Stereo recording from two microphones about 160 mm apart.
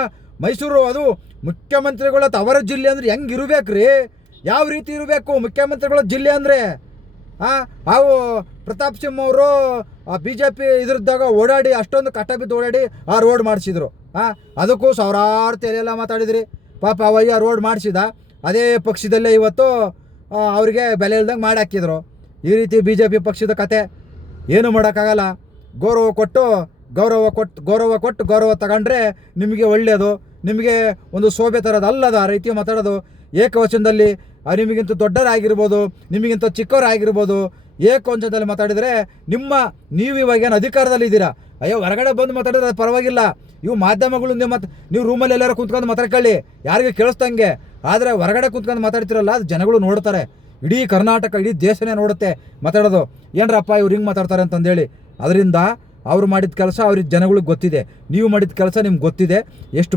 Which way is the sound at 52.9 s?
30° right (ahead or behind).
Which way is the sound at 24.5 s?
35° right (ahead or behind).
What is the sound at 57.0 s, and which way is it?
A man's voice, 35° right (ahead or behind).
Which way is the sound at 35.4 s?
30° right (ahead or behind).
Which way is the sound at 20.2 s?
30° right (ahead or behind).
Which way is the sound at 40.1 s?
35° right (ahead or behind).